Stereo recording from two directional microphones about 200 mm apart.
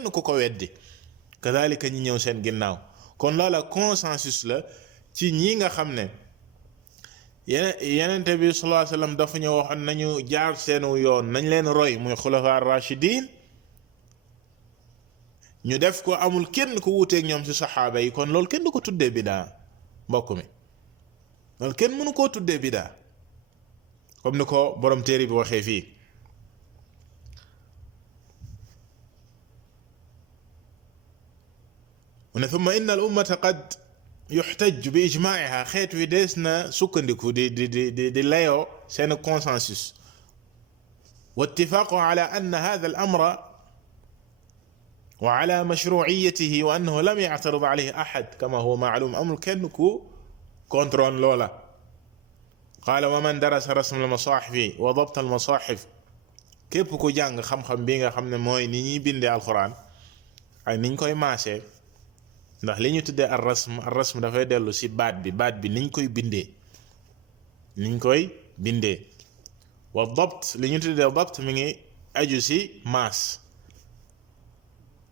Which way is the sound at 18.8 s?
45° right (ahead or behind).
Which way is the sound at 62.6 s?
50° right (ahead or behind).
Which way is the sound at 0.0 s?
45° right (ahead or behind).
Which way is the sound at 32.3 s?
50° right (ahead or behind).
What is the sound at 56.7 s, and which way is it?
Speech, 50° right (ahead or behind).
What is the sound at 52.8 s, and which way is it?
A man's voice, 50° right (ahead or behind).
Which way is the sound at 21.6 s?
45° right (ahead or behind).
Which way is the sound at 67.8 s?
50° right (ahead or behind).